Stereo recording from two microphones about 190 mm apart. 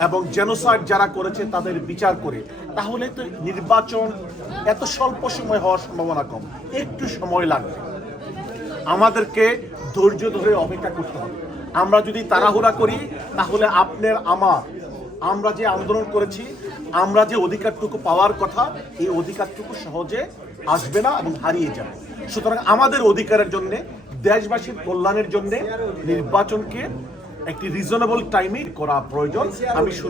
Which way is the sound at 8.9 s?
Centre (ahead or behind).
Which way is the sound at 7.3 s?
5° left (ahead or behind).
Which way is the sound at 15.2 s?
20° left (ahead or behind).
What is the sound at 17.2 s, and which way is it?
A man's voice, centre (ahead or behind).